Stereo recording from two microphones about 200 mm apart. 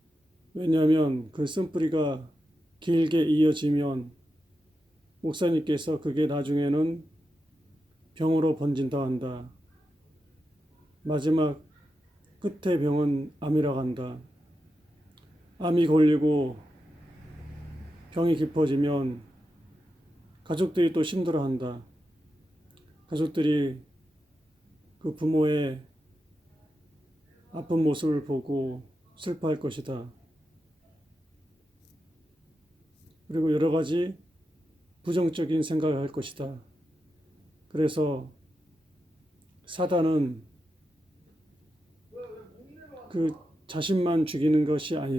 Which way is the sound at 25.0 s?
25° right (ahead or behind).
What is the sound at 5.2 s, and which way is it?
Speech, 25° right (ahead or behind).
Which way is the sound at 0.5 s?
25° right (ahead or behind).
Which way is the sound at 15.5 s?
25° right (ahead or behind).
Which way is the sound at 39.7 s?
25° right (ahead or behind).